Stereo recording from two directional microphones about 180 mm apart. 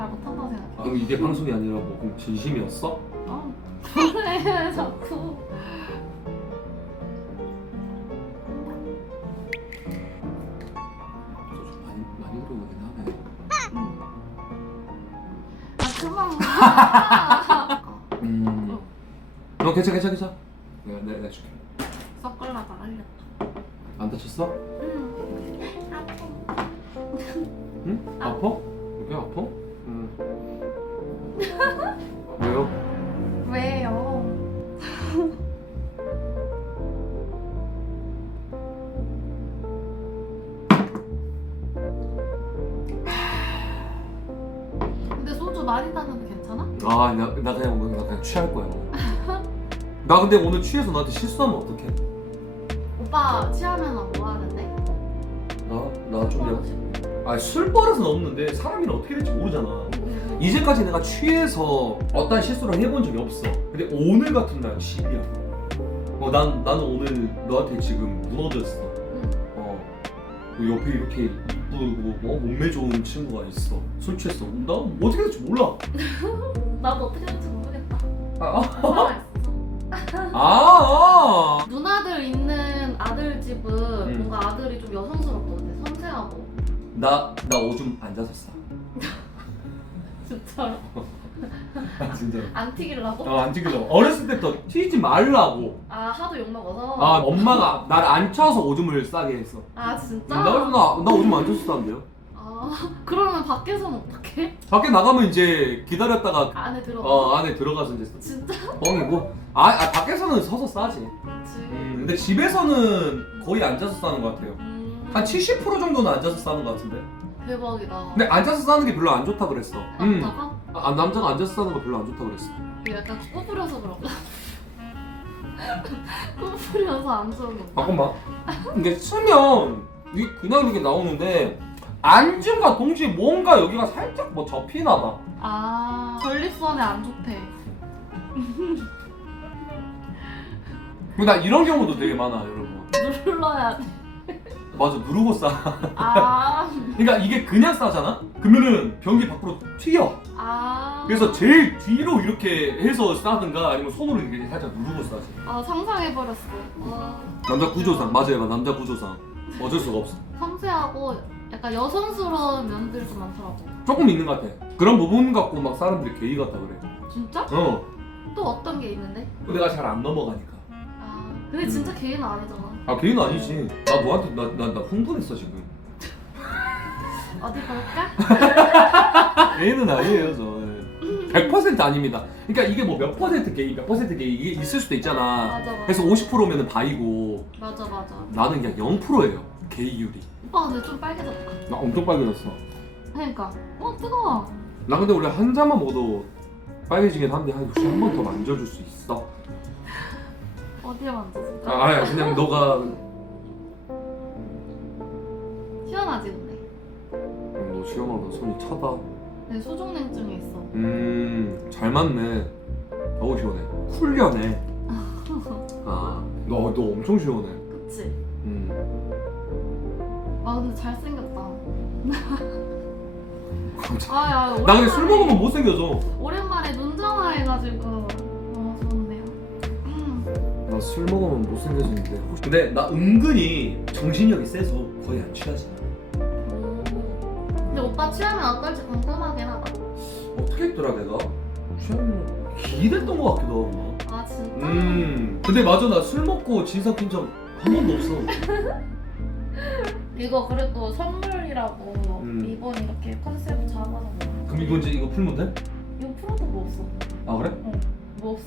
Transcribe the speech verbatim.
잘 못한다고 생각해. 아, 그럼 이게 방송이 아니라 뭐 그럼 진심이었어? 아 그래 자꾸. 소주 많이 많이 들어오긴 하네. 응. 아 그만. 음. 어 괜찮아 괜찮아 괜찮아. 내가 내가 내가 줄게. 섞으려다 말렸다. 안 다쳤어? 응. 아파. 응? 아. 아파? 이게 아파? 응. 왜요? 왜요? 근데 소주 많이 타는데 괜찮아? 아, 나, 나 그냥 오늘 나 그냥 취할 거야. 나 근데 오늘 취해서 나한테 실수하면 어떡해? 오빠 취하면 뭐 하는데? 나? 나 좀 그냥 아, 술 버릇은 없는데 사람이랑 어떻게 될지 모르잖아. 이제까지 내가 취해서 어떤 실수를 해본 적이 없어. 근데 오늘 같은 날 시비야. 어, 난, 나는 오늘 너한테 지금 무너졌어. 응. 어, 옆에 이렇게 이쁘고 뭐 몸매 좋은 친구가 있어. 술 취했어. 나 어떻게 될지 몰라. 나도 어떻게 될지 모르겠다. 아, 아. 아, 아. 누나들 있는 아들 집은 응. 뭔가 아들이 좀 여성스럽던데, 섬세하고. 나, 나 오줌 앉아서 싸. 진짜로? 아, 진짜로. 안 튀기려고? 어, 안 튀기려고. 어렸을 때부터 튀지 말라고. 아, 하도 욕먹어서? 아, 엄마가 나를 앉혀서 오줌을 싸게 했어. 아, 진짜? 나, 나, 나 오줌 앉혀서 싸는데요? 아, 그러면 밖에서는 어떡해? 밖에 나가면 이제 기다렸다가 안에 들어가. 어, 안에 들어가서 이제 진짜? 뻥이고. 아, 아, 밖에서는 서서 싸지. 그렇지. 음, 근데 집에서는 거의 앉아서 싸는 것 같아요. 음... 한 칠십 퍼센트 정도는 앉아서 싸는 것 같은데. 대박이다. 근데 앉아서 싸는 게 별로 안 좋다 그랬어. 남자가? 음. 아, 남자가 앉아서 싸는 거 별로 안 좋다 그랬어. 약간 꼬부려서 그런가? 꼬부려서 안 좋은 건가? 잠깐만. 이게 쓰면 이 그냥 이렇게 나오는데 앉음과 동시에 뭔가 여기가 살짝 뭐 접히나 봐. 아, 전립선에 안 좋대. 나 이런 경우도 되게 많아, 여러분. 눌러야 돼. 맞아, 누르고 싸. 아. 그러니까 이게 그냥 싸잖아? 그러면은 변기 밖으로 튀어. 아. 그래서 제일 뒤로 이렇게 해서 싸든가 아니면 손으로 이렇게 살짝 누르고 싸지. 아, 상상해버렸어. 와. 남자 구조상, 맞아요, 남자 구조상. 어쩔 수가 없어. 섬세하고 약간 여성스러운 면들도 많더라고. 조금 있는 것 같아. 그런 부분 갖고 막 사람들이 게이 같다 그래. 진짜? 어. 또 어떤 게 있는데? 내가 잘 안 넘어가니까. 아, 근데 진짜 음. 게이는 아니잖아. 아, 게이는 아니지. 나 너한테 나, 나, 나 흥분했어 지금. 어디 볼까? 게이는 아니에요 저. 백 퍼센트 아닙니다. 그러니까 이게 뭐 몇 퍼센트 게이, 몇 퍼센트 게이 이게 있을 수도 있잖아. 맞아, 맞아. 그래서 오십 퍼센트면은 바이고. 맞아 맞아. 나는 그냥 영 퍼센트예요 게이율이. 오빠 근데 좀 빨개졌다. 나 엄청 빨개졌어. 그러니까. 어 뜨거워. 나 근데 원래 한 잔만 먹어도 빨개지긴 한데 혹시 한 번 더 만져줄 수 있어? 어디에 만졌을까? 아, 아니야 그냥 너가 시원하지 근데? 너 시원하다. 손이 차다. 네, 소중냉증이 있어. 음, 잘 맞네. 어우 시원해. 쿨려네. 아, 너, 너 엄청 시원해. 그치? 음. 아 근데 잘생겼다. 아, 야, 나 근데 술 먹으면 못생겨져. 오랜만에 눈정화해가지고 어, 좋은데요. 음. 나 술 먹으면 못생겨지는데 혹시... 근데 나 은근히 정신력이 세서 거의 안 취하지. 오. 근데 오빠 취하면 어떨지 궁금하긴 하다. 어떻게 했더라 내가? 취하면 기댔던 것 같기도 하고. 아 진짜? 음. 근데 맞아 나 술 먹고 진상 핀 적 한 번도 없어. 이거 그래도 선물이라고 음. 이번 이렇게 컨셉을 잡아서. 그럼 이거 이제 이거 풀면 돼? 이거 풀어도 뭐 없어. 아 그래? 어. 뭐 없어.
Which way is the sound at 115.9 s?
20° left (ahead or behind).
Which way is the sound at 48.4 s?
Centre (ahead or behind).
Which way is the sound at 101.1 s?
Centre (ahead or behind).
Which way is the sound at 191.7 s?
15° left (ahead or behind).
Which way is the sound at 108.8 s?
Centre (ahead or behind).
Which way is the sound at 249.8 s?
Centre (ahead or behind).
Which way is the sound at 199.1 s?
10° left (ahead or behind).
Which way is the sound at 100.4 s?
10° left (ahead or behind).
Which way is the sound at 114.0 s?
20° left (ahead or behind).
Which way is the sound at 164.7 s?
10° left (ahead or behind).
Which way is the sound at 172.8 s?
10° left (ahead or behind).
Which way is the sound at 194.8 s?
15° left (ahead or behind).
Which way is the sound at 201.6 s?
10° left (ahead or behind).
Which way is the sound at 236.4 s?
Centre (ahead or behind).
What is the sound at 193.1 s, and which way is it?
Speech, 5° right (ahead or behind).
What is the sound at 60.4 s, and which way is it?
Speech, 15° left (ahead or behind).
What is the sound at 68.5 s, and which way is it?
Music, centre (ahead or behind).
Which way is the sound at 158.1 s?
15° left (ahead or behind).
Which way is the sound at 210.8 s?
10° left (ahead or behind).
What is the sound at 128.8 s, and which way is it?
A woman's voice, 20° left (ahead or behind).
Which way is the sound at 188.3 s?
15° left (ahead or behind).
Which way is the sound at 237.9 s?
Centre (ahead or behind).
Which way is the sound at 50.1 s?
15° left (ahead or behind).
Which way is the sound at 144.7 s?
10° left (ahead or behind).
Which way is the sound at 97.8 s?
10° left (ahead or behind).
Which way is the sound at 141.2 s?
10° left (ahead or behind).